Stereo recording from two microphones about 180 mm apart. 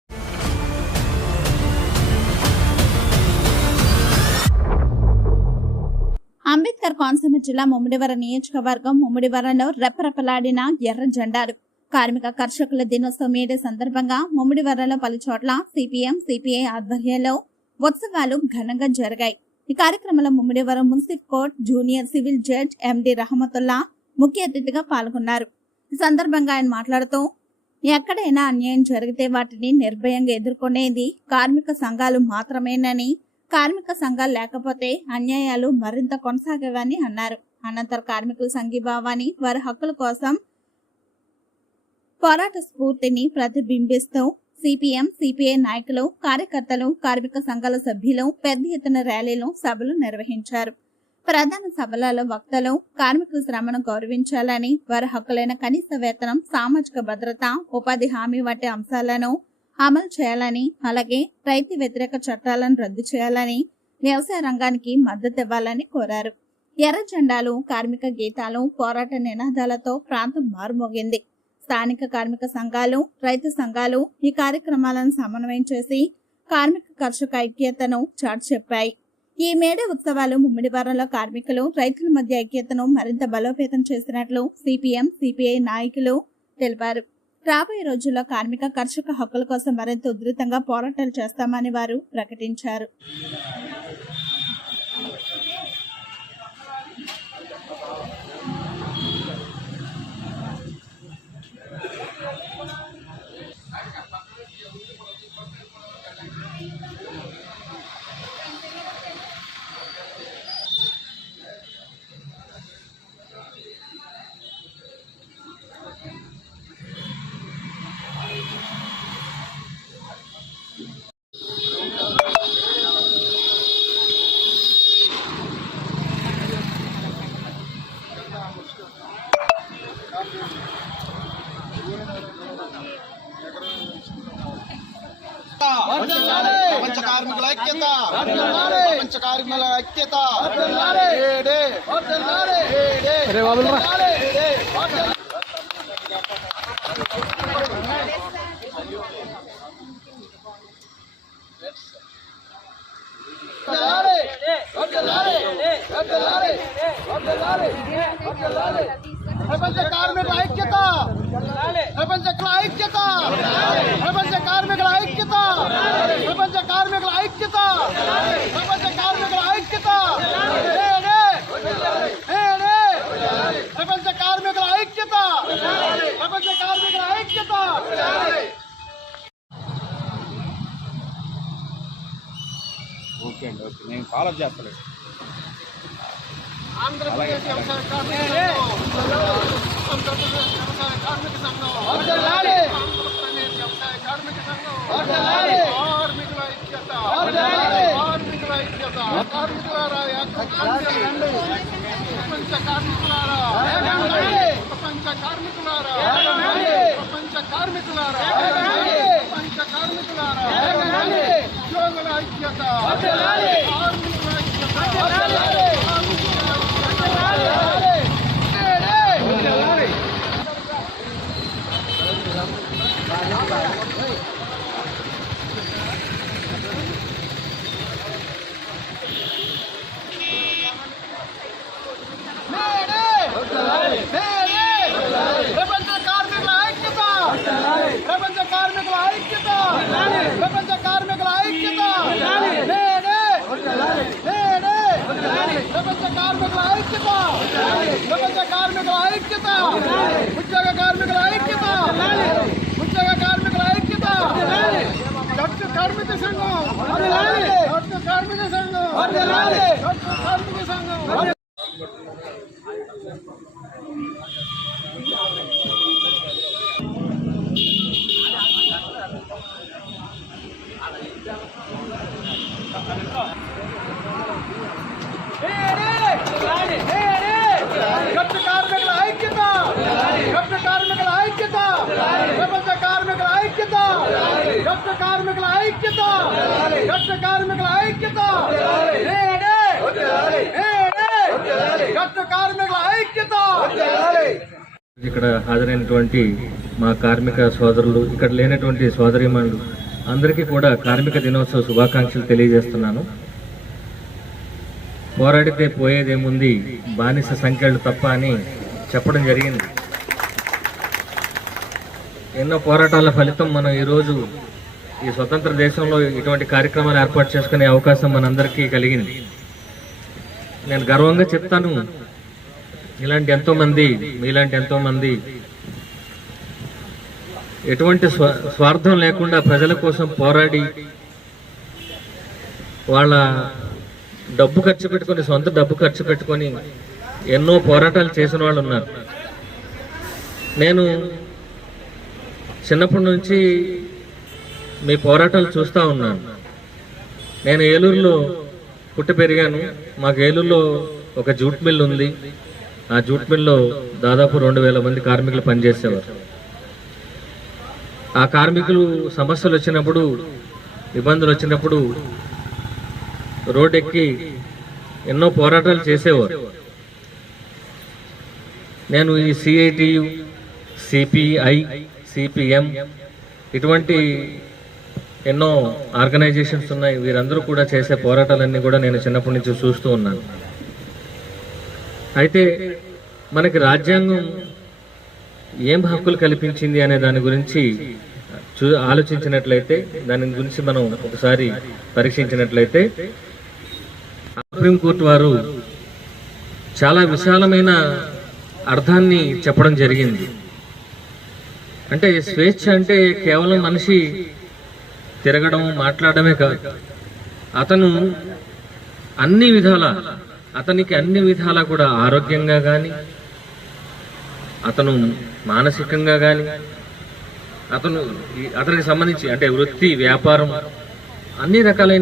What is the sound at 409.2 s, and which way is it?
A man's voice, 5° right (ahead or behind).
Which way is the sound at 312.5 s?
5° left (ahead or behind).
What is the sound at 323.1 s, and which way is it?
Speech, 5° left (ahead or behind).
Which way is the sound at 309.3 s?
60° left (ahead or behind).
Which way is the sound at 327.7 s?
5° left (ahead or behind).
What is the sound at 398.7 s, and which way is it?
A man's voice, centre (ahead or behind).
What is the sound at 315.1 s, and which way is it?
Speech, 5° left (ahead or behind).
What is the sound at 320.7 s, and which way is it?
A man's voice, 5° left (ahead or behind).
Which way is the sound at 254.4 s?
5° left (ahead or behind).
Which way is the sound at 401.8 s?
Centre (ahead or behind).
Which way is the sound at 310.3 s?
45° left (ahead or behind).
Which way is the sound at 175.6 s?
5° left (ahead or behind).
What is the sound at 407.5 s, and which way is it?
A man's voice, centre (ahead or behind).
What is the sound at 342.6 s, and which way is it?
A man's voice, centre (ahead or behind).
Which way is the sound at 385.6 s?
5° left (ahead or behind).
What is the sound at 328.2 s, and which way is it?
A man's voice, 5° left (ahead or behind).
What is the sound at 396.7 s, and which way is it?
A man's voice, centre (ahead or behind).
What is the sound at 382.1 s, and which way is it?
A man's voice, centre (ahead or behind).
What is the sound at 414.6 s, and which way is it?
A man's voice, 5° right (ahead or behind).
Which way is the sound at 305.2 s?
10° left (ahead or behind).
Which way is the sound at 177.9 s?
Centre (ahead or behind).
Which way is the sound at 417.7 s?
5° right (ahead or behind).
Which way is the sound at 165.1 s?
10° right (ahead or behind).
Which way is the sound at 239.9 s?
Centre (ahead or behind).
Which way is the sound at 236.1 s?
10° right (ahead or behind).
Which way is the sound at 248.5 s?
5° right (ahead or behind).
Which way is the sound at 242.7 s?
10° right (ahead or behind).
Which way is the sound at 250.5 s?
5° right (ahead or behind).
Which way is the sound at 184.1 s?
45° left (ahead or behind).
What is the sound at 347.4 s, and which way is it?
A man's voice, 5° left (ahead or behind).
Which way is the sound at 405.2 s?
Centre (ahead or behind).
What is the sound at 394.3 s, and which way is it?
A man's voice, 5° right (ahead or behind).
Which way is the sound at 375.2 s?
Centre (ahead or behind).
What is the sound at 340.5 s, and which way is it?
A man's voice, 5° left (ahead or behind).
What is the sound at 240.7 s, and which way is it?
Chatter, 15° right (ahead or behind).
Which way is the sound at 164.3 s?
10° right (ahead or behind).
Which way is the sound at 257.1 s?
5° left (ahead or behind).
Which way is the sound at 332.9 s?
5° left (ahead or behind).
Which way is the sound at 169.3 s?
10° right (ahead or behind).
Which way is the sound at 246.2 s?
30° right (ahead or behind).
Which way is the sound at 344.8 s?
Centre (ahead or behind).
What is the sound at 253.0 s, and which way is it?
Vehicle, 5° right (ahead or behind).